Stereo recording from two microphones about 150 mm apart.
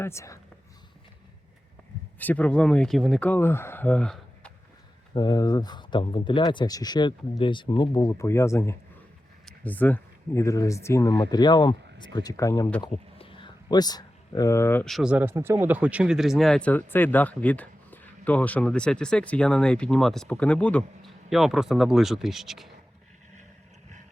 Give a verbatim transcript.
Всі проблеми, які виникали там в вентиляціях чи ще десь, вони були пов'язані з гідроізоляційним матеріалом, з протіканням даху. Ось що зараз на цьому даху. Чим відрізняється цей дах від того, що на десятій секції. Я на неї підніматись поки не буду. Я вам просто наближу трішечки.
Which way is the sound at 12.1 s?
25° left (ahead or behind).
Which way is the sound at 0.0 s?
20° left (ahead or behind).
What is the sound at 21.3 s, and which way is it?
Speech, centre (ahead or behind).